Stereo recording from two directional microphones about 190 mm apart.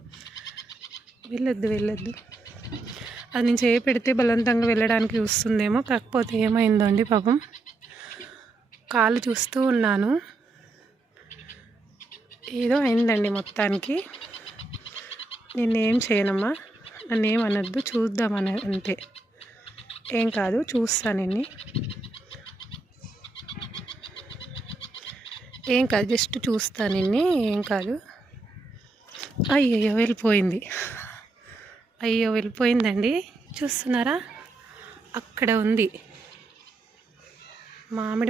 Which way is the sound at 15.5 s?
10° left (ahead or behind).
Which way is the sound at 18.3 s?
5° left (ahead or behind).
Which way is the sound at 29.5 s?
5° left (ahead or behind).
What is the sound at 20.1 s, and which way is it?
Speech, 5° left (ahead or behind).